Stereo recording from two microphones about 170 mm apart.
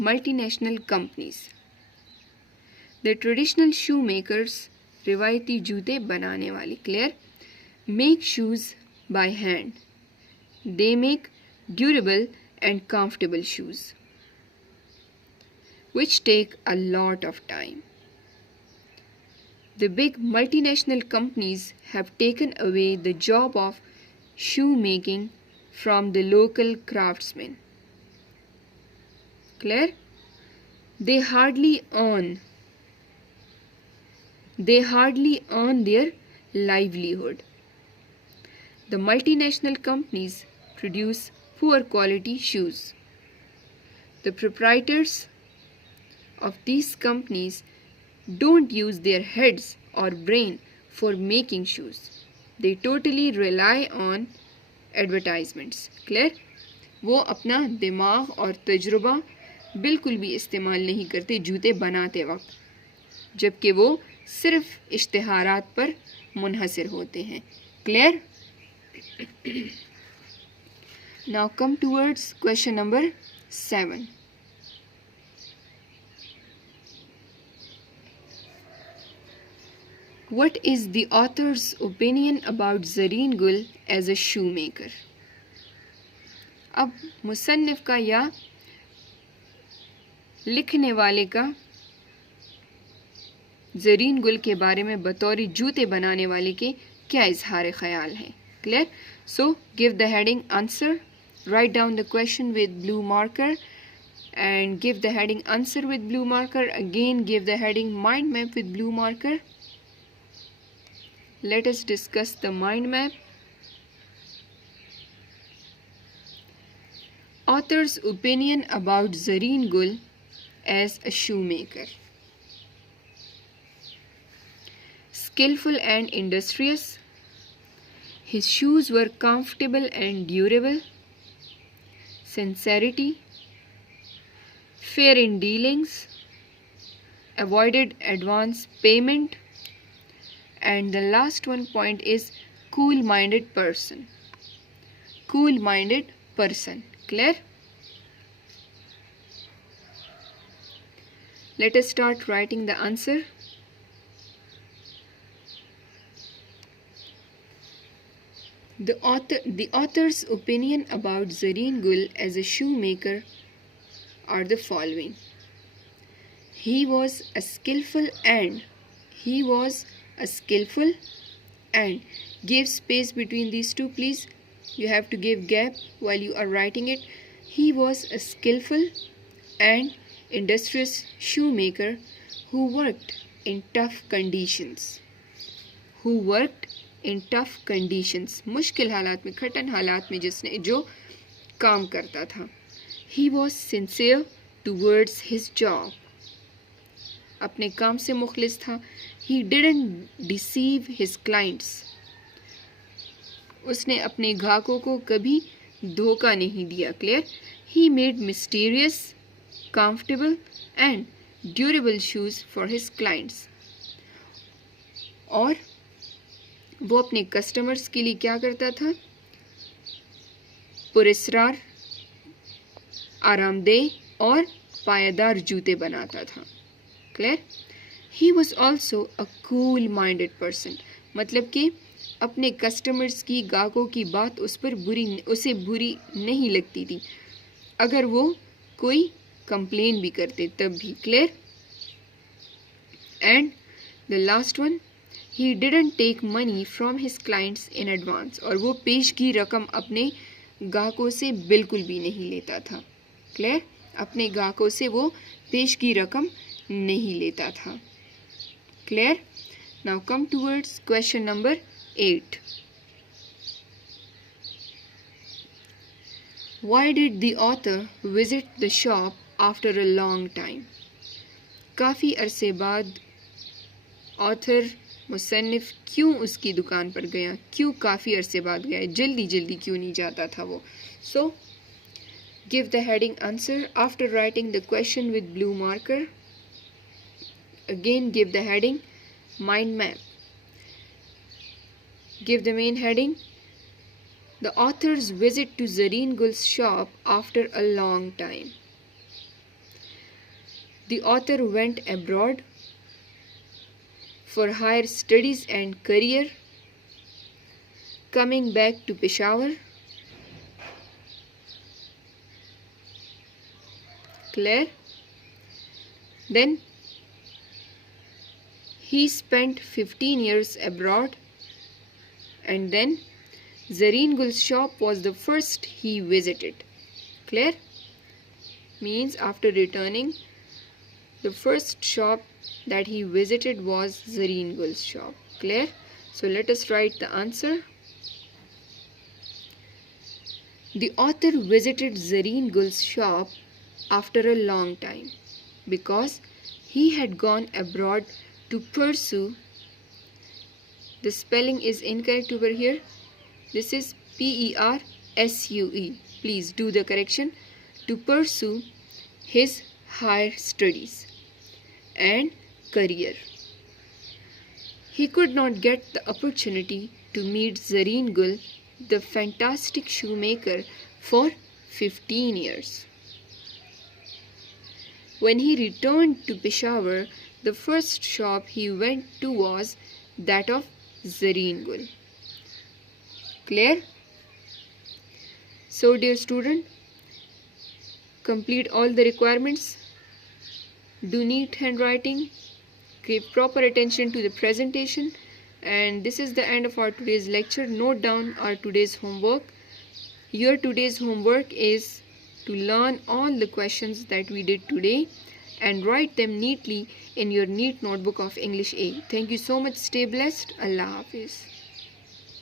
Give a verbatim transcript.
multinational companies. The traditional shoemakers, रिवायती जूते बनाने वाले, clear, make shoes by hand. They make durable and comfortable shoes, which take a lot of time. The big multinational companies have taken away the job of shoemaking from the local craftsmen. Clear? They hardly earn. They hardly earn their livelihood. The multinational companies produce poor quality shoes. The proprietors of these companies don't use their heads or brain for making shoes. They totally rely on advertisements. Clear? वो अपना दिमाग और तजुर्बा बिल्कुल भी इस्तेमाल नहीं करते जूते बनाते वक्त, जबकि वो सिर्फ इश्तिहारात पर मुनहसर होते हैं. Clear? Now come towards question number seven. What is the author's opinion about Zareen Gul as a shoemaker? अब मुसन्निफ का या लिखने वाले का ज़रीन गुल के बारे में बतौर जूते बनाने वाले के क्या इजहार ख्याल है. Clear? So give the heading answer. Write down the question with blue marker and give the heading answer with blue marker. Again give the heading mind map with blue marker. Let us discuss the mind map. Author's opinion about Zareen Gul as a shoemaker. Skillful and industrious. His shoes were comfortable and durable. Sincerity. Fair in dealings. Avoided advance payment. And the last one point is cool-minded person. Cool-minded person. Clear? Let us start writing the answer. The author, the author's opinion about Zareen Gul as a shoemaker are the following. He was a skillful and he was a skillful and give space between these two, please. You have to give gap while you are writing it. He was a skillful and industrious shoemaker who worked in tough conditions. Who worked in tough conditions. मुश्किल हालात में, कठिन हालात में जिसने जो काम करता था. He was sincere towards his job. अपने काम से मुखलिस था. He didn't deceive his clients. उसने अपने ग्राहकों को कभी धोखा नहीं दिया. Clear? He made mysterious, comfortable and durable shoes for his clients. और वो अपने कस्टमर्स के लिए क्या करता था? पुरस्कार, आरामदेह और पायदार जूते बनाता था। Clear? He was also a cool minded person, मतलब कि अपने कस्टमर्स की, गाहकों की बात उस पर बुरी उसे बुरी नहीं लगती थी, अगर वो कोई कंप्लेन भी करते तब भी। Clear? And the last one, he didn't take money from his clients in advance, और वो पेशगी रकम अपने गाहकों से बिल्कुल भी नहीं लेता था। क्लियर? अपने गाहकों से वो पेशगी रकम नहीं लेता था। Clear? Now come towards question number eight. Why did the author visit the shop after a long time? काफ़ी अरसे बाद ऑथर मुसन्निफ क्यों उसकी दुकान पर गया, क्यों काफ़ी अरसे बाद गया, जल्दी जल्दी क्यों नहीं जाता था वो. सो give the heading answer after writing the question with blue marker. Again give the heading mind map. Give the main heading the author's visit to Zareen Gul's shop after a long time. The author went abroad for higher studies and career, coming back to Peshawar. Clear? Then he spent fifteen years abroad, and then Zareen Gul's shop was the first he visited. Clear? Means after returning, the first shop that he visited was Zareen Gul's shop. Clear? So let us write the answer. The author visited Zareen Gul's shop after a long time because he had gone abroad to pursue. The spelling is incorrect over here. This is P E R S U E. Please do the correction. To pursue his higher studies and career. He could not get the opportunity to meet Zareen Gul, the fantastic shoemaker, for fifteen years. When he returned to Peshawar, the first shop he went to was that of Zareen Gul. Clear? So dear student, complete all the requirements. Do neat handwriting, give proper attention to the presentation, and this is the end of our today's lecture. Note down our today's homework. Your today's homework is to learn all the questions that we did today and write them neatly in your neat notebook of English A. Thank you so much. Stay blessed. Allah Hafiz.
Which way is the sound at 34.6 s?
60° left (ahead or behind).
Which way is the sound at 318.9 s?
60° left (ahead or behind).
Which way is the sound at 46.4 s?
65° left (ahead or behind).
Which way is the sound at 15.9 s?
65° left (ahead or behind).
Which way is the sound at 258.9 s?
45° left (ahead or behind).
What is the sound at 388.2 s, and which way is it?
Speech, 70° left (ahead or behind).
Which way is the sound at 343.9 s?
60° left (ahead or behind).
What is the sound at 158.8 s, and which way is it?
Speech, 50° left (ahead or behind).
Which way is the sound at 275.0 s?
60° left (ahead or behind).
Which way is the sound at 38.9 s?
65° left (ahead or behind).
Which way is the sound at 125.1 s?
60° left (ahead or behind).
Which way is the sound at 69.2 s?
65° left (ahead or behind).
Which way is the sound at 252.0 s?
50° left (ahead or behind).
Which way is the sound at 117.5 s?
60° left (ahead or behind).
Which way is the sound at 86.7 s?
55° left (ahead or behind).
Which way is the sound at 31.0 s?
60° left (ahead or behind).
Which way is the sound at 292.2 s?
60° left (ahead or behind).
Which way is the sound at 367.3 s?
65° left (ahead or behind).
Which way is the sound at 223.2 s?
60° left (ahead or behind).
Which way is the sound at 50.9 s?
80° left.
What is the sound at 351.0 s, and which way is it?
A woman's voice, 60° left (ahead or behind).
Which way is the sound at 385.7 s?
65° left (ahead or behind).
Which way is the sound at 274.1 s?
60° left (ahead or behind).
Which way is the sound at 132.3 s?
60° left (ahead or behind).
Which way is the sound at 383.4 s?
45° left (ahead or behind).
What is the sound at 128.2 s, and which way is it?
Speech, 70° left (ahead or behind).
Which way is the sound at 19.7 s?
60° left (ahead or behind).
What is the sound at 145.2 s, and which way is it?
A woman's voice, 55° left (ahead or behind).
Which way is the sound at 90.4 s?
65° left (ahead or behind).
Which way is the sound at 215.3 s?
50° left (ahead or behind).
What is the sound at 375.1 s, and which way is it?
Speech, 60° left (ahead or behind).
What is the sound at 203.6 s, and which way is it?
Speech, 55° left (ahead or behind).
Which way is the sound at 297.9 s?
60° left (ahead or behind).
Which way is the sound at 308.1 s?
60° left (ahead or behind).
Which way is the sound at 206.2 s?
60° left (ahead or behind).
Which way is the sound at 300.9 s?
60° left (ahead or behind).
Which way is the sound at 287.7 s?
60° left (ahead or behind).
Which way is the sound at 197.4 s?
60° left (ahead or behind).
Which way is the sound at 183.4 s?
55° left (ahead or behind).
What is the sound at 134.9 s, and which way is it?
Speech, 65° left (ahead or behind).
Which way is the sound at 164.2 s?
55° left (ahead or behind).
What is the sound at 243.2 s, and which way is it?
Speech, 60° left (ahead or behind).